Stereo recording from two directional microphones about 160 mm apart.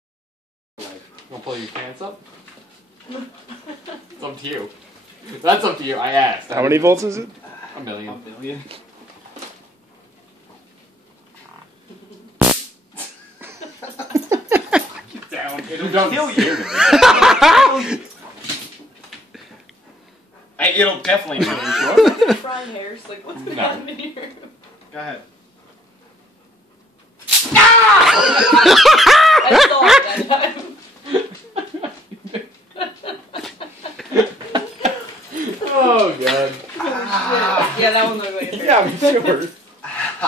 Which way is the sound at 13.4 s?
10° right (ahead or behind).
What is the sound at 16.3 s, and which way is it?
Speech, 5° right (ahead or behind).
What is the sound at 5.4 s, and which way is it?
Speech, 25° right (ahead or behind).